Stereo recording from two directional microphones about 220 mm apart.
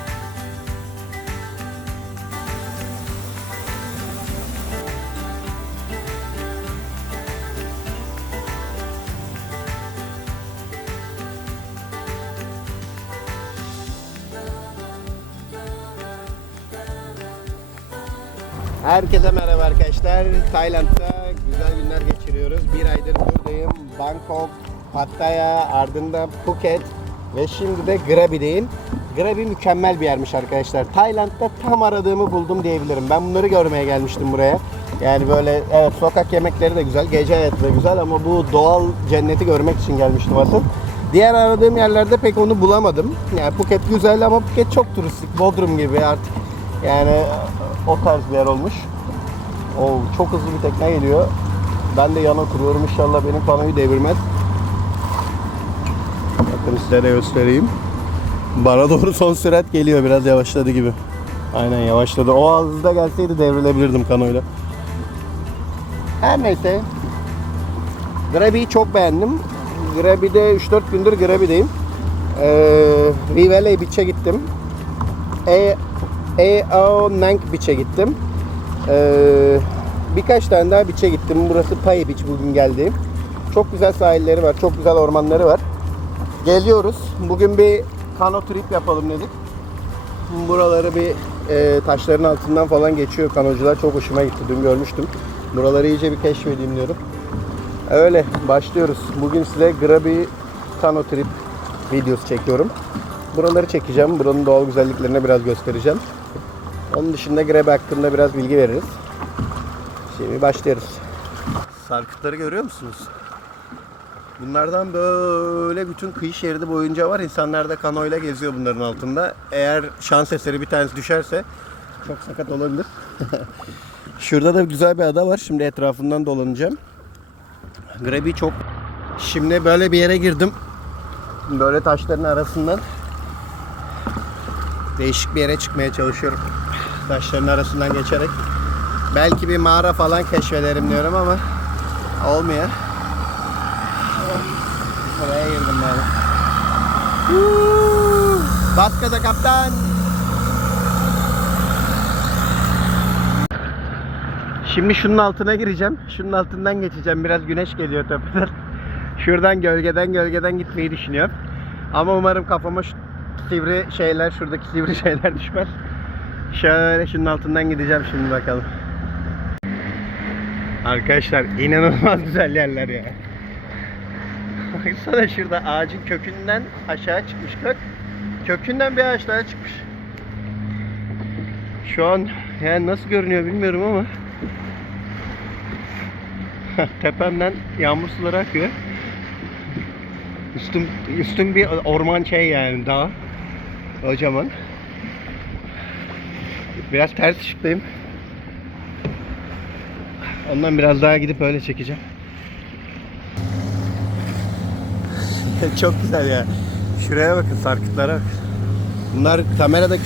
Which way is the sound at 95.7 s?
35° left (ahead or behind).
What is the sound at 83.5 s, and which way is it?
Speech, 25° left (ahead or behind).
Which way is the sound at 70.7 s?
15° left (ahead or behind).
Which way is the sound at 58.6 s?
45° left (ahead or behind).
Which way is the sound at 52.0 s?
30° left (ahead or behind).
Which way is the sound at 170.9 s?
30° left (ahead or behind).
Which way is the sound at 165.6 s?
35° left (ahead or behind).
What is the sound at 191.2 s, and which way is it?
Speech, 10° left (ahead or behind).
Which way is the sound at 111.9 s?
40° left (ahead or behind).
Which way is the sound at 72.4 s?
25° left (ahead or behind).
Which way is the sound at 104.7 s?
25° left (ahead or behind).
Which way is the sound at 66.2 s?
35° left (ahead or behind).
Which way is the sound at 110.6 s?
30° left (ahead or behind).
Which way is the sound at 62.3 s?
15° left (ahead or behind).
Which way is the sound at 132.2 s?
35° left (ahead or behind).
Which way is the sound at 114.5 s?
40° left (ahead or behind).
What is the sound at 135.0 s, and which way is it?
Speech, 55° left (ahead or behind).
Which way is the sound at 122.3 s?
55° left (ahead or behind).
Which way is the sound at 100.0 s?
15° right (ahead or behind).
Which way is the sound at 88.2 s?
20° left (ahead or behind).